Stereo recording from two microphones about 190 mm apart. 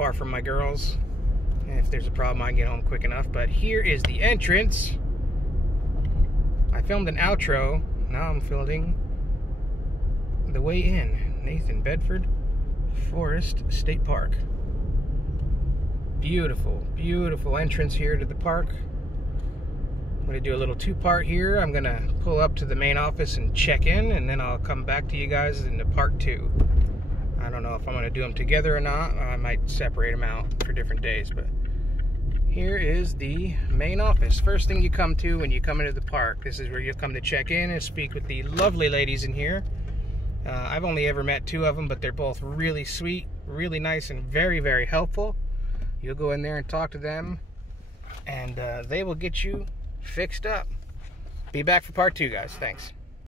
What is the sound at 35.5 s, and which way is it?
Speech, 10° left (ahead or behind).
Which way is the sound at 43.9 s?
10° left (ahead or behind).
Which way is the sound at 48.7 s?
5° left (ahead or behind).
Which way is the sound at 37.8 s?
50° left (ahead or behind).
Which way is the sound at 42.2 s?
15° left (ahead or behind).